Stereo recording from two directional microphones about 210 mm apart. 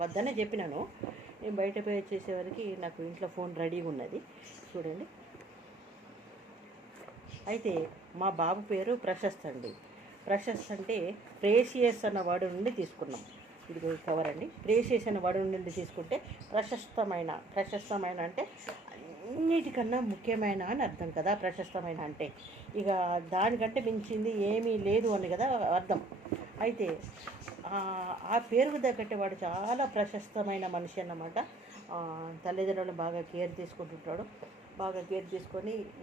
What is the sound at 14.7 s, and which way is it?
A woman's voice, 35° right (ahead or behind).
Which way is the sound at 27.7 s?
30° right (ahead or behind).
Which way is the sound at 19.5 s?
30° right (ahead or behind).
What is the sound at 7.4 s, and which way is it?
A woman's voice, 35° right (ahead or behind).